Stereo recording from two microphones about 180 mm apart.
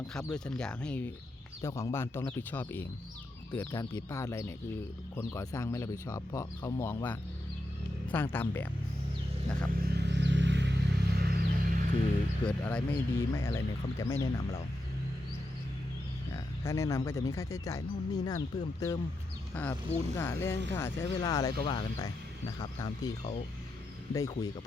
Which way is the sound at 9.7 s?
60° right (ahead or behind).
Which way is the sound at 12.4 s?
5° left (ahead or behind).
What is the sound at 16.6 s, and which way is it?
Speech, 15° left (ahead or behind).